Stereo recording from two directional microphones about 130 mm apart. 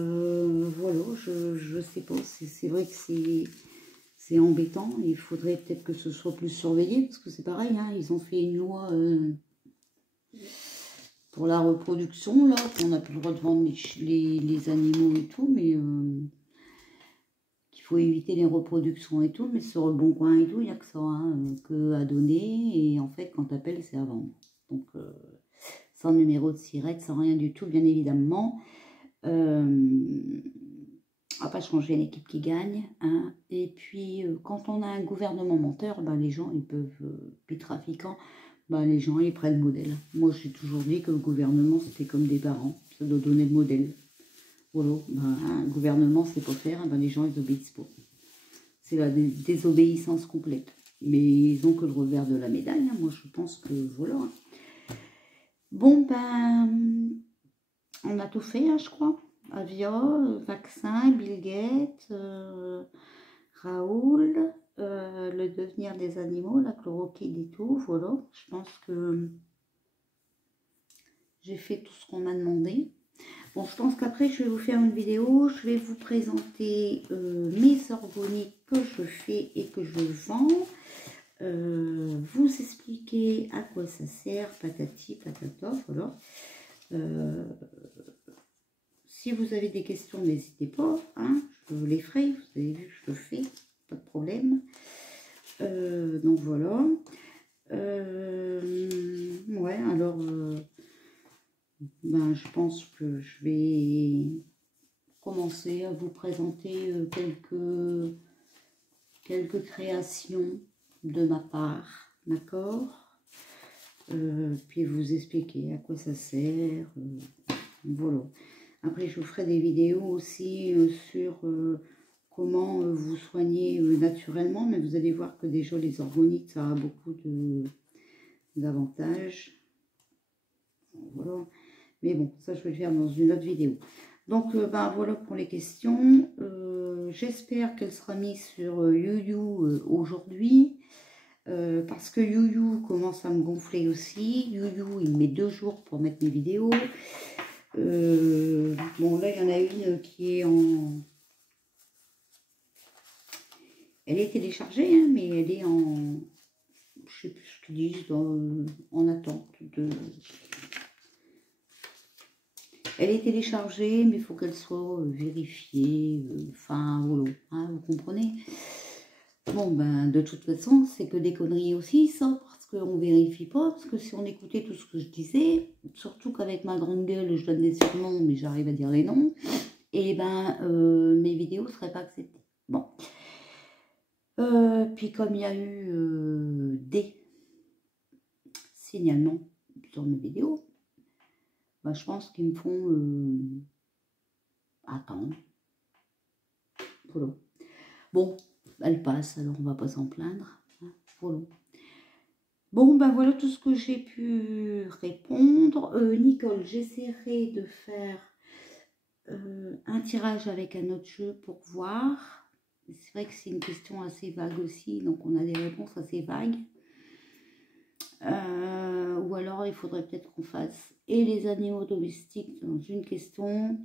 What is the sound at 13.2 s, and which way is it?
Speech, 5° left (ahead or behind).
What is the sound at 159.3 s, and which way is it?
Speech, 20° left (ahead or behind).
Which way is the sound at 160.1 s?
5° right (ahead or behind).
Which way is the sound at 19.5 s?
20° left (ahead or behind).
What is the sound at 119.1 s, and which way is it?
Speech, 5° left (ahead or behind).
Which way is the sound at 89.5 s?
10° left (ahead or behind).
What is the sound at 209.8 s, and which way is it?
Speech, 10° left (ahead or behind).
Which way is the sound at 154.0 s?
5° left (ahead or behind).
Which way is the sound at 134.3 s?
5° left (ahead or behind).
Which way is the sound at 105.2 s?
5° right (ahead or behind).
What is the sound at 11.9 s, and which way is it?
Speech, 40° right (ahead or behind).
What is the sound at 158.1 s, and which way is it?
Speech, 5° left (ahead or behind).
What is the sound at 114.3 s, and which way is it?
Speech, 10° left (ahead or behind).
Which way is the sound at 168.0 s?
5° left (ahead or behind).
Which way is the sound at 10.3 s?
35° right (ahead or behind).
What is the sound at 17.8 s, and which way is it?
Speech, 10° left (ahead or behind).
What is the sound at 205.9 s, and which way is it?
Speech, 25° left (ahead or behind).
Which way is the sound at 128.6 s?
5° left (ahead or behind).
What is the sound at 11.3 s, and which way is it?
Speech, 30° right (ahead or behind).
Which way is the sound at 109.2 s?
5° right (ahead or behind).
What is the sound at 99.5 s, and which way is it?
Mantra, 10° left (ahead or behind).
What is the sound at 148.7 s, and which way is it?
Speech, centre (ahead or behind).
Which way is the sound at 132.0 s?
5° left (ahead or behind).